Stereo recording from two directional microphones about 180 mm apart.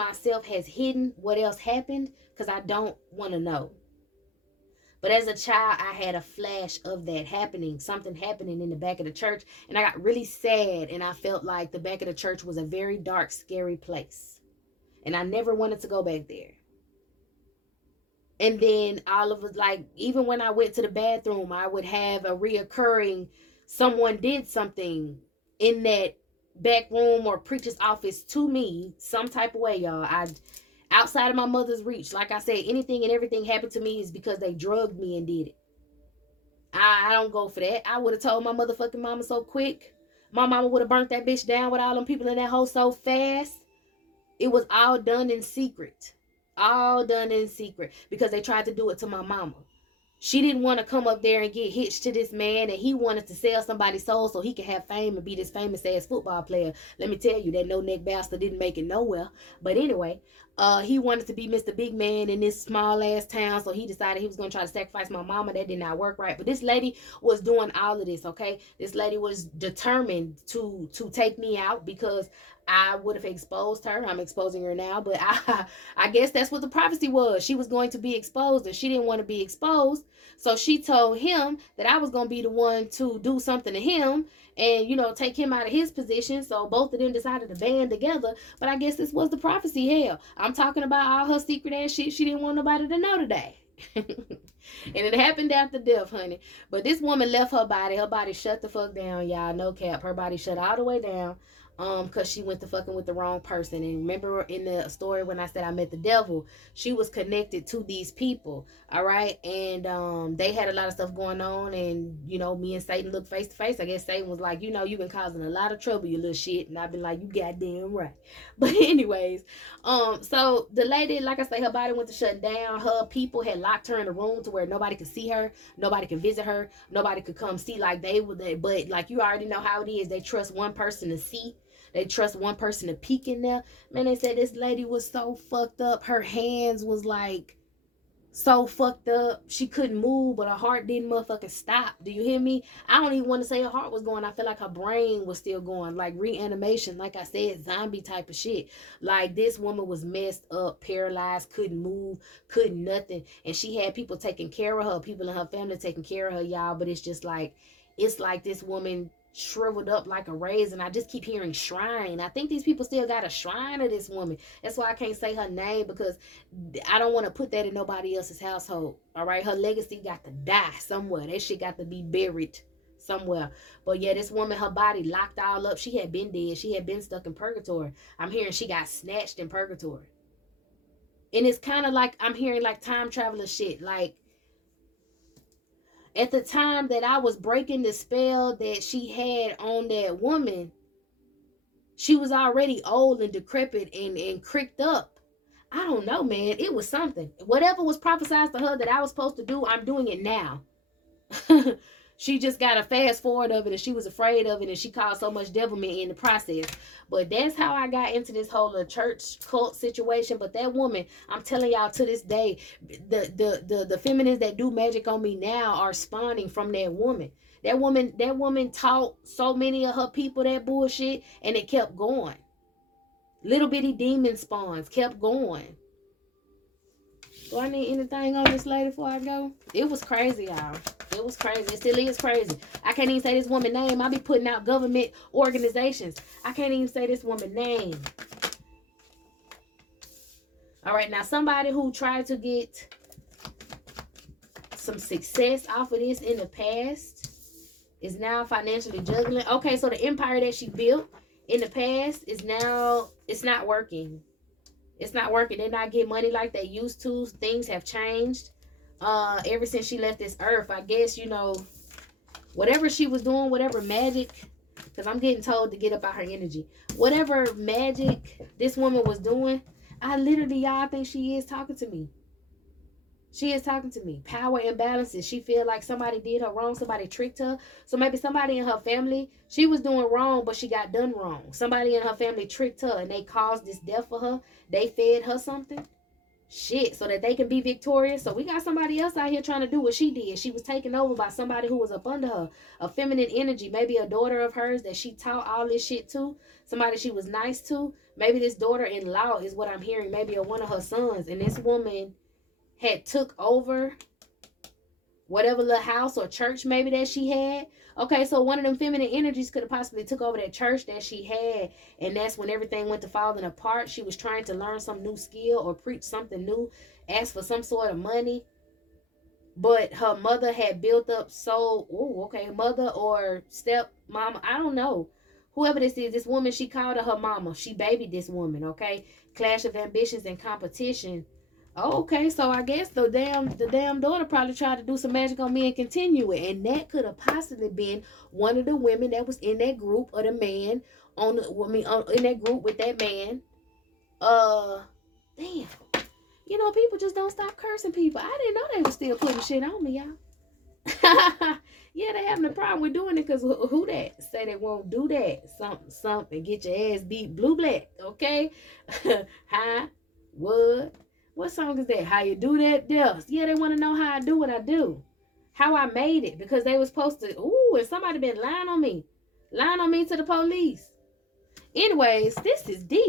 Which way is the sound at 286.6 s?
35° left (ahead or behind).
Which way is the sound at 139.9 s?
45° left (ahead or behind).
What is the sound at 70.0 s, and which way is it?
A woman's voice, 35° left (ahead or behind).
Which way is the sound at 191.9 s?
35° left (ahead or behind).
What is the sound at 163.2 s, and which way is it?
Speech, 35° left (ahead or behind).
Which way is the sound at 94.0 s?
35° left (ahead or behind).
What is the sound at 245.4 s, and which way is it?
Speech, 35° left (ahead or behind).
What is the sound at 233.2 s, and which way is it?
Speech, 35° left (ahead or behind).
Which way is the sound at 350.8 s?
35° left (ahead or behind).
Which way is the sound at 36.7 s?
35° left (ahead or behind).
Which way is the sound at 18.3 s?
35° left (ahead or behind).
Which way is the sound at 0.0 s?
30° left (ahead or behind).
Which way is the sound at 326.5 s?
35° left (ahead or behind).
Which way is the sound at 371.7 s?
40° left (ahead or behind).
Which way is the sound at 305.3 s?
35° left (ahead or behind).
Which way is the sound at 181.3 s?
35° left (ahead or behind).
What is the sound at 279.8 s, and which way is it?
Speech, 40° left (ahead or behind).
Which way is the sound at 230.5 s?
15° left (ahead or behind).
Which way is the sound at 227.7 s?
40° left (ahead or behind).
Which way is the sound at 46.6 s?
35° left (ahead or behind).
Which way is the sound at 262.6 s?
40° left (ahead or behind).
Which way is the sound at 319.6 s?
35° left (ahead or behind).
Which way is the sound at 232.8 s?
35° left (ahead or behind).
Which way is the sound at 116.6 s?
35° left (ahead or behind).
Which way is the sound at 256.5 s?
35° left (ahead or behind).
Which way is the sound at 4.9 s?
35° left (ahead or behind).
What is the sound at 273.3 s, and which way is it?
Speech, 35° left (ahead or behind).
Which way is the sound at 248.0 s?
35° left (ahead or behind).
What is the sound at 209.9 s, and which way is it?
A woman's voice, 35° left (ahead or behind).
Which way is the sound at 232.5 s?
10° left (ahead or behind).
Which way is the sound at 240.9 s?
35° left (ahead or behind).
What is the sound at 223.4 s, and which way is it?
A woman's voice, 35° left (ahead or behind).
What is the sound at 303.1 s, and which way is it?
Speech, 35° left (ahead or behind).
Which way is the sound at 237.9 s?
20° left (ahead or behind).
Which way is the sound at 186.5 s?
35° left (ahead or behind).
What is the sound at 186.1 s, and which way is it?
A woman's voice, 35° left (ahead or behind).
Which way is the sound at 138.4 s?
35° left (ahead or behind).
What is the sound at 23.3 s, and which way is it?
A woman's voice, 35° left (ahead or behind).